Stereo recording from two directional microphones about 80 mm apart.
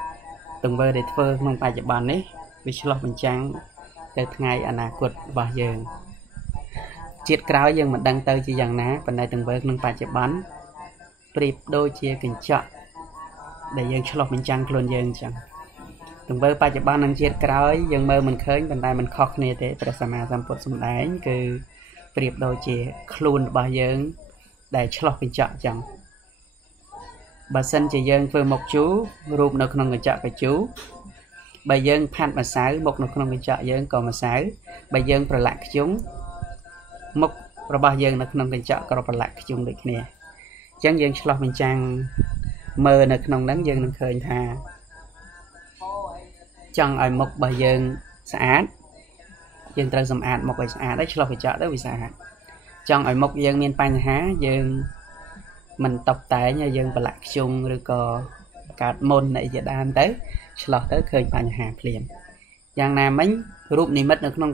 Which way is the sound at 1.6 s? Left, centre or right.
Right.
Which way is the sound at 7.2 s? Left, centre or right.
Right.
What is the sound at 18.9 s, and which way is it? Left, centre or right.
A man's voice, right.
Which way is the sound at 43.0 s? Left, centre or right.
Right.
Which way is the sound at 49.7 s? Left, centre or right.
Right.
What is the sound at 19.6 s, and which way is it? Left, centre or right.
Speech, right.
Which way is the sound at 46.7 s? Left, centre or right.
Right.